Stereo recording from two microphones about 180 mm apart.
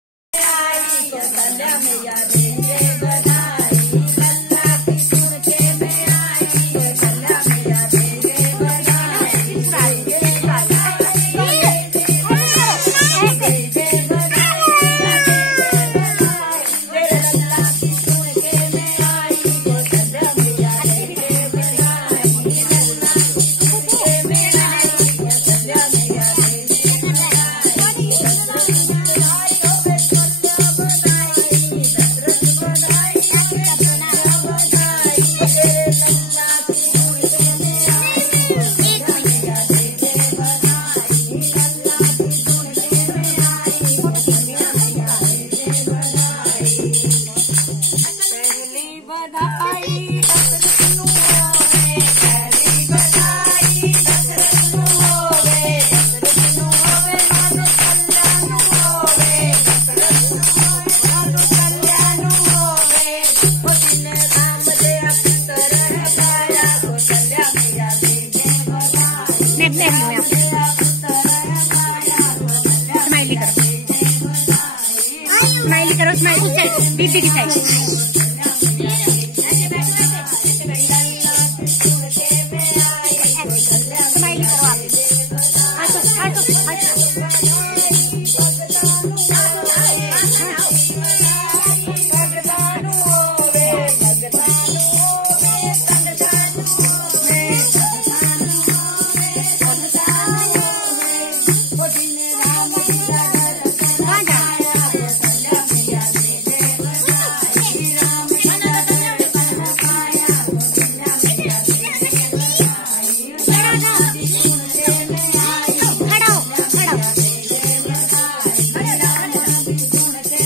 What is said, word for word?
Smiley करो, smile दीदी की साइड।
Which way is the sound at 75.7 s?
65° right (ahead or behind).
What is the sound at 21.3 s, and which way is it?
Music, 55° left (ahead or behind).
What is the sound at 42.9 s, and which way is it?
Music, 55° left (ahead or behind).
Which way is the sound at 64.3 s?
60° left (ahead or behind).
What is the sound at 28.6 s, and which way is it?
Music, 55° left (ahead or behind).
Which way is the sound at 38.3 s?
60° left (ahead or behind).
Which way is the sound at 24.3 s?
55° left (ahead or behind).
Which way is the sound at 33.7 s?
60° left (ahead or behind).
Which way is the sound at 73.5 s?
50° left (ahead or behind).